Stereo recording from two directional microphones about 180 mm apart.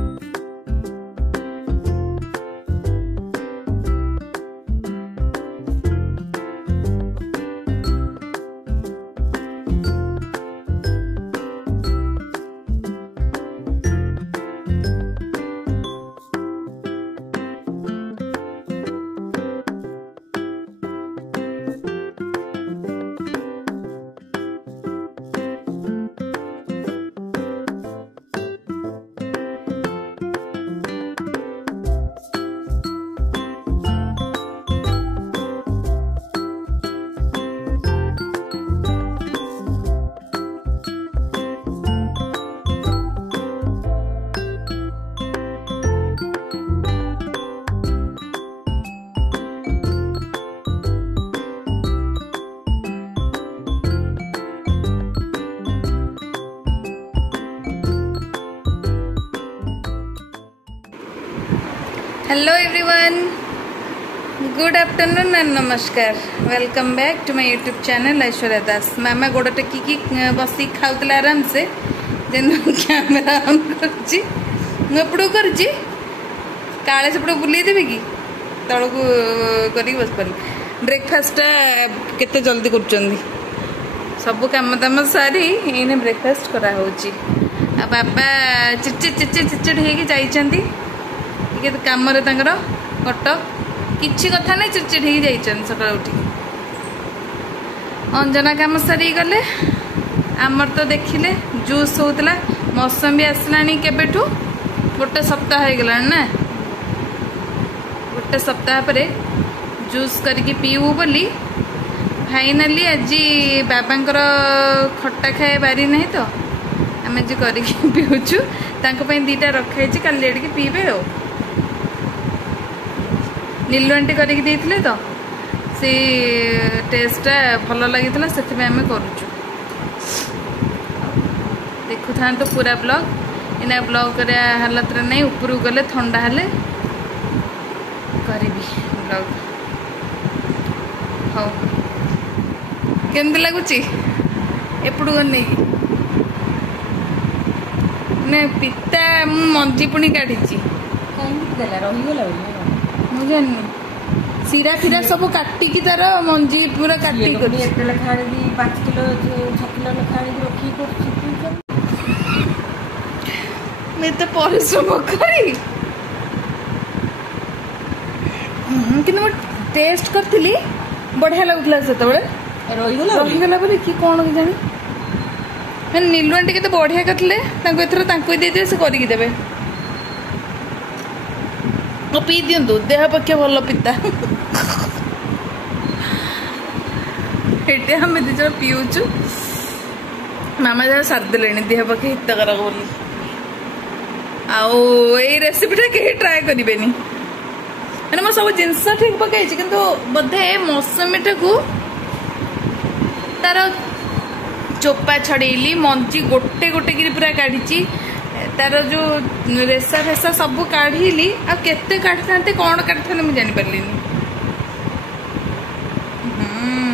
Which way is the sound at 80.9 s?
15° left (ahead or behind).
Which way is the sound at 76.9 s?
Centre (ahead or behind).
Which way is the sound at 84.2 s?
5° left (ahead or behind).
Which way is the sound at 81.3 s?
35° left (ahead or behind).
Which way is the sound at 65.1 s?
Centre (ahead or behind).